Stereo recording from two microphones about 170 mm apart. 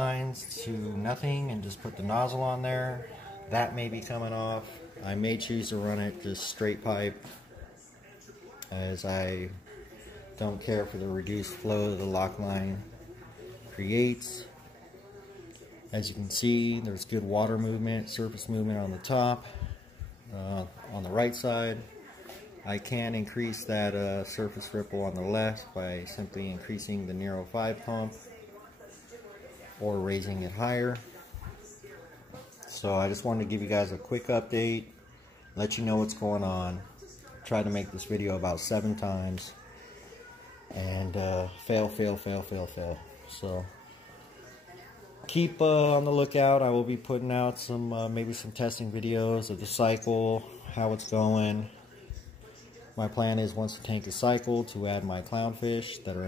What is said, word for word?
to nothing and just put the nozzle on there. That may be coming off. I may choose to run it just straight pipe, as I don't care for the reduced flow that the lock line creates. As you can see, there's good water movement, surface movement on the top. Uh, on the right side, I can increase that uh, surface ripple on the left by simply increasing the Nero five pump or raising it higher. So I just wanted to give you guys a quick update, let you know what's going on. Tried to make this video about seven times and uh, fail, fail, fail, fail, fail. So keep uh, on the lookout. I will be putting out some uh, maybe some testing videos of the cycle, how it's going. My plan is once the tank is cycled to add my clownfish that are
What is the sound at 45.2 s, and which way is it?
Speech, 40° left (ahead or behind).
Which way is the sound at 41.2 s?
40° left (ahead or behind).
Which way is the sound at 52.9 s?
25° left (ahead or behind).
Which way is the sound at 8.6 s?
20° left (ahead or behind).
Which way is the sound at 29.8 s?
20° left (ahead or behind).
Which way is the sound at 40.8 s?
25° left (ahead or behind).